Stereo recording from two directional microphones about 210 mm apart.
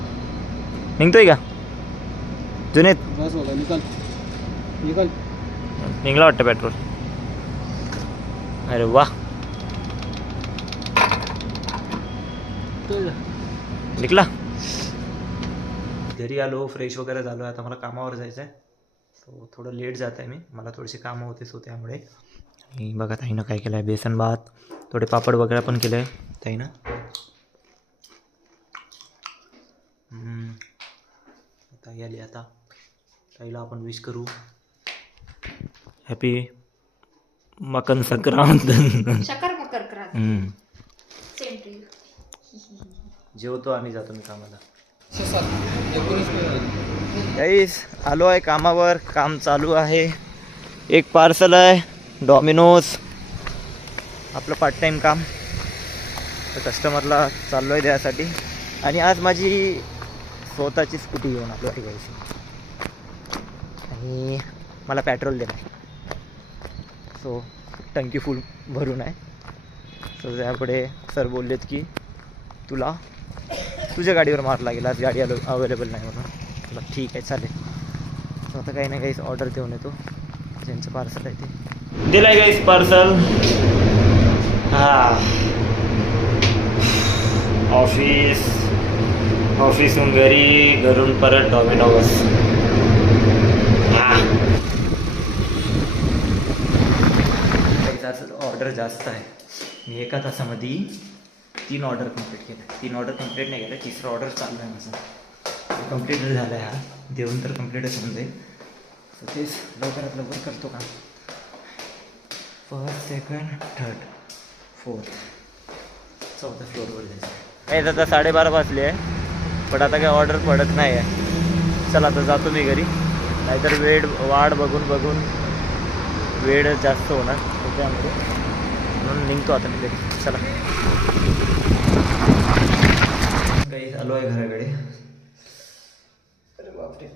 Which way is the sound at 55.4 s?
45° left (ahead or behind).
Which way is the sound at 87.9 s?
35° right (ahead or behind).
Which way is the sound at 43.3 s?
15° right (ahead or behind).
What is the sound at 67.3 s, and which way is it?
Speech, 15° left (ahead or behind).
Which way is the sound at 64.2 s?
15° left (ahead or behind).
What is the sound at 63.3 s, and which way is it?
Walk, 20° left (ahead or behind).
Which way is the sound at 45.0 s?
40° right (ahead or behind).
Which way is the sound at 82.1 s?
30° right (ahead or behind).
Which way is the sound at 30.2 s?
10° right (ahead or behind).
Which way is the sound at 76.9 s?
10° left (ahead or behind).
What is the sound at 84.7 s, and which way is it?
Speech, 25° right (ahead or behind).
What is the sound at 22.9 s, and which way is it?
Speech, 5° left (ahead or behind).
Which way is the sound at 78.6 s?
10° left (ahead or behind).